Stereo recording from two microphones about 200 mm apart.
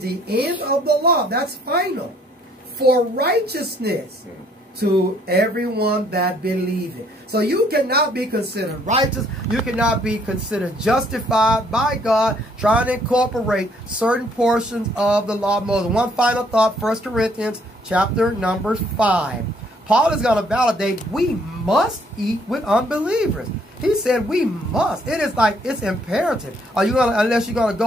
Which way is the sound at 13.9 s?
5° right (ahead or behind).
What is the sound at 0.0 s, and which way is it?
Speech, 50° right (ahead or behind).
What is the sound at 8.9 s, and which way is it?
Speech, 35° right (ahead or behind).